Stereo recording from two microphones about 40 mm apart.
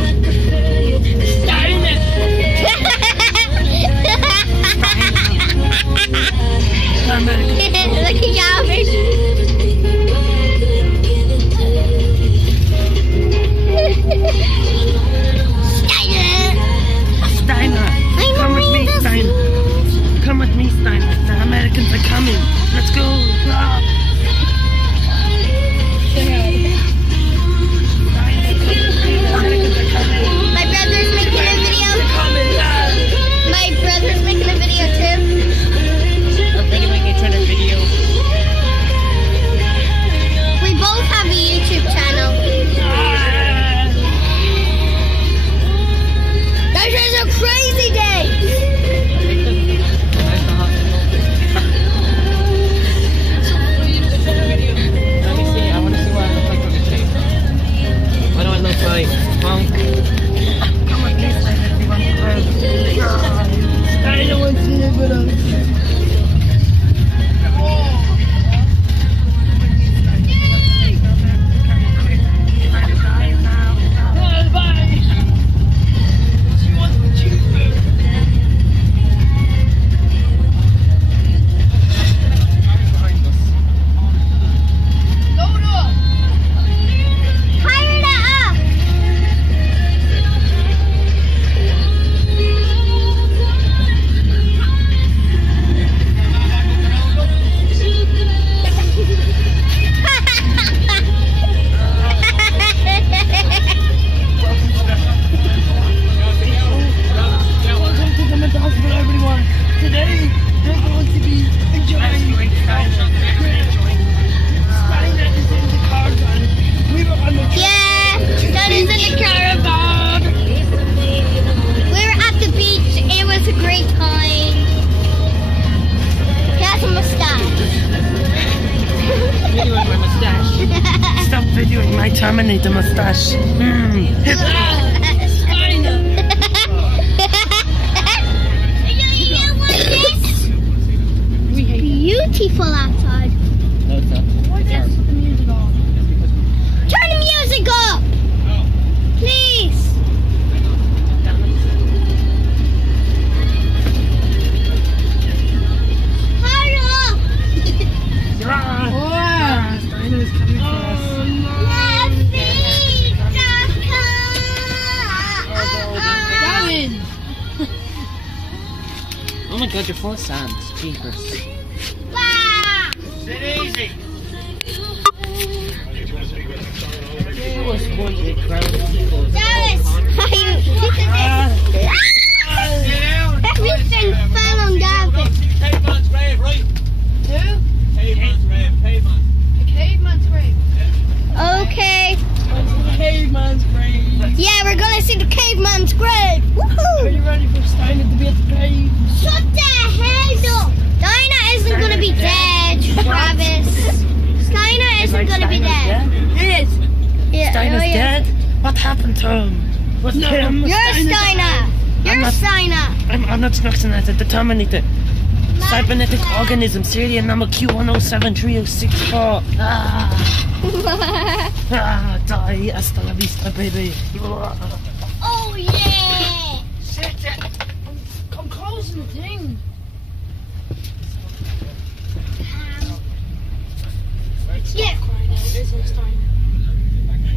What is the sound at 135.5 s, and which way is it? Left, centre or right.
Music, centre.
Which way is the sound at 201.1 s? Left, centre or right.
Right.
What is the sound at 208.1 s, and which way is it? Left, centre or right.
Vehicle, left.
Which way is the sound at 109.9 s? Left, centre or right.
Centre.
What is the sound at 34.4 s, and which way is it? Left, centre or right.
Music, right.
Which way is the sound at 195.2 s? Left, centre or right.
Left.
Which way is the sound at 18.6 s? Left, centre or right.
Left.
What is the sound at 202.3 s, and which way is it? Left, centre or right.
Child singing, centre.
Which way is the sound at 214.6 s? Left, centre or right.
Left.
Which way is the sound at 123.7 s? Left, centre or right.
Centre.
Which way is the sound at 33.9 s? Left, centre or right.
Right.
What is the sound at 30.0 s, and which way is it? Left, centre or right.
Music, centre.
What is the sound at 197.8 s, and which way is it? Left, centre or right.
Vehicle, centre.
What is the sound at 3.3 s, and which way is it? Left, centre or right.
Vehicle, right.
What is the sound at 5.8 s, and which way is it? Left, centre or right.
Music, centre.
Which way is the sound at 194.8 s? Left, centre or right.
Left.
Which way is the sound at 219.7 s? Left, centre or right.
Centre.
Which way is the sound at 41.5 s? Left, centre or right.
Right.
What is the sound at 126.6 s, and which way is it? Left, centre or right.
Music, right.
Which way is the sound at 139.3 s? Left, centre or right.
Right.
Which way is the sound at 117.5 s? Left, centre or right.
Centre.